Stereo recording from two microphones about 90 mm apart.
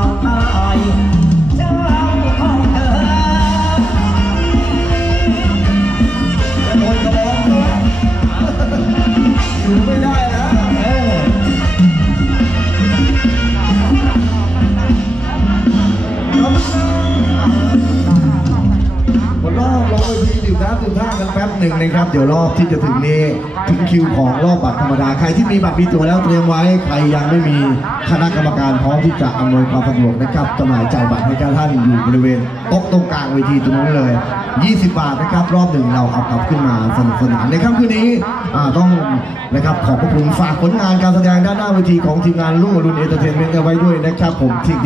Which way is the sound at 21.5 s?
15° left (ahead or behind).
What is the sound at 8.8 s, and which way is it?
Music, 20° left (ahead or behind).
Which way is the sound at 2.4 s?
15° left (ahead or behind).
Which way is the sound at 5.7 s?
20° left (ahead or behind).